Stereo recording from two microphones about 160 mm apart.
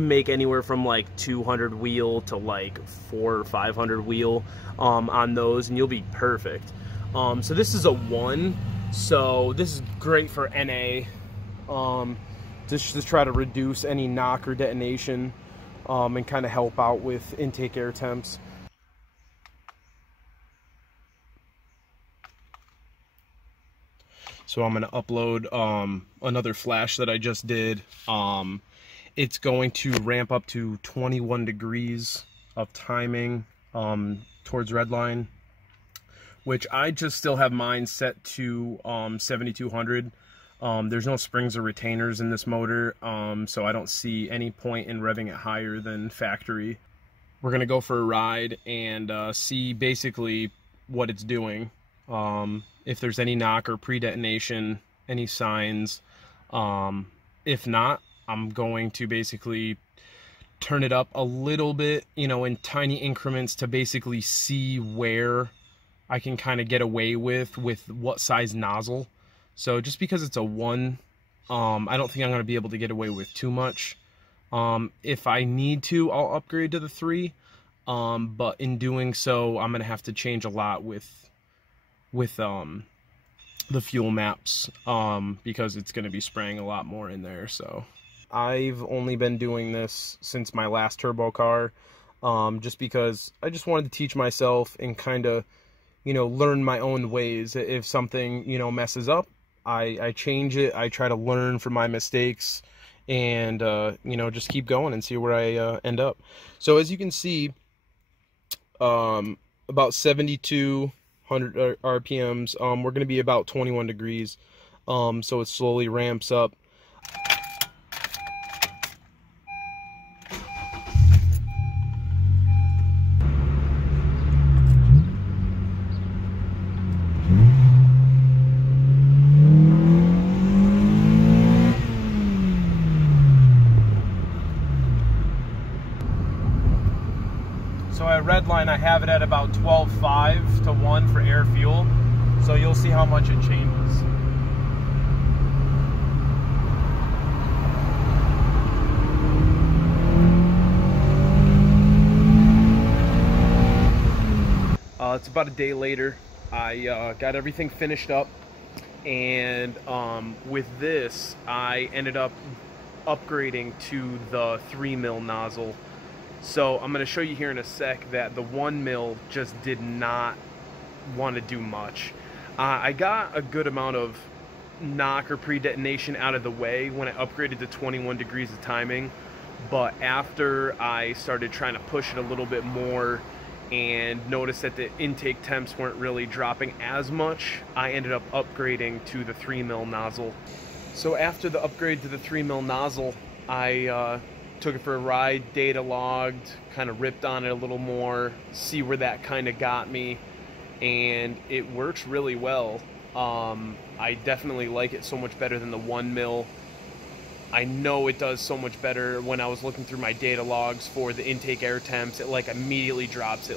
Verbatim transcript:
make anywhere from like two hundred wheel to like four or five hundred wheel um, on those, and you'll be perfect. Um, so this is a one, so this is great for N A, um, just to try to reduce any knock or detonation, um, and kind of help out with intake air temps. So I'm going to upload um, another flash that I just did. Um, it's going to ramp up to twenty-one degrees of timing um, towards redline, which I just still have mine set to um, seventy-two hundred. Um, there's no springs or retainers in this motor, um, so I don't see any point in revving it higher than factory. We're going to go for a ride and uh, see basically what it's doing. Um, if there's any knock or pre-detonation, any signs. Um, if not, I'm going to basically turn it up a little bit, you know, in tiny increments to basically see where I can kind of get away with, with what size nozzle. So just because it's a one, um, I don't think I'm going to be able to get away with too much. Um, if I need to, I'll upgrade to the three. Um, but in doing so, I'm going to have to change a lot with with um the fuel maps, um because it's going to be spraying a lot more in there. So I've only been doing this since my last turbo car, um just because I just wanted to teach myself and kind of, you know, learn my own ways. If something, you know, messes up, I I change it. I try to learn from my mistakes and uh you know, just keep going and see where I uh, end up. So as you can see, um about seventy-two hundred R P Ms, um, we're going to be about twenty-one degrees, um, so it slowly ramps up. So at redline, I have it at about twelve point five to one for air fuel. So you'll see how much it changes. Uh, it's about a day later. I uh, got everything finished up. And um, with this, I ended up upgrading to the three mil nozzle. So I'm going to show you here in a sec that the one mil just did not want to do much. Uh, I got a good amount of knock or pre-detonation out of the way when I upgraded to twenty-one degrees of timing, but after I started trying to push it a little bit more and noticed that the intake temps weren't really dropping as much, I ended up upgrading to the three mil nozzle. So after the upgrade to the three mil nozzle, I uh, took it for a ride, data logged, kind of ripped on it a little more, see where that kind of got me, and it works really well. Um, I definitely like it so much better than the one mil. I know it does so much better when I was looking through my data logs for the intake air temps. It like immediately drops it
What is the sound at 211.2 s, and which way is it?
Speech, 25° left (ahead or behind).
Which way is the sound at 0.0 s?
15° left (ahead or behind).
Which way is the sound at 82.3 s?
5° left (ahead or behind).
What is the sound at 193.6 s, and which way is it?
Speech, 30° left (ahead or behind).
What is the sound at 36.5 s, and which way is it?
Speech, 10° left (ahead or behind).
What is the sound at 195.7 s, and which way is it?
Speech, 5° right (ahead or behind).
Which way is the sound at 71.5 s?
5° left (ahead or behind).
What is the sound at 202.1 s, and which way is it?
Speech, centre (ahead or behind).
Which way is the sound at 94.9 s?
15° left (ahead or behind).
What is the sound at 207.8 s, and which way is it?
Speech, 35° left (ahead or behind).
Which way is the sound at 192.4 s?
Centre (ahead or behind).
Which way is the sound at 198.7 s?
30° left (ahead or behind).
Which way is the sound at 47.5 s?
5° left (ahead or behind).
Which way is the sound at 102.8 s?
5° left (ahead or behind).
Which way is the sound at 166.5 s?
5° left (ahead or behind).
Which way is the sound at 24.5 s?
5° right (ahead or behind).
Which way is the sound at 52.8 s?
Centre (ahead or behind).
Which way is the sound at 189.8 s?
Centre (ahead or behind).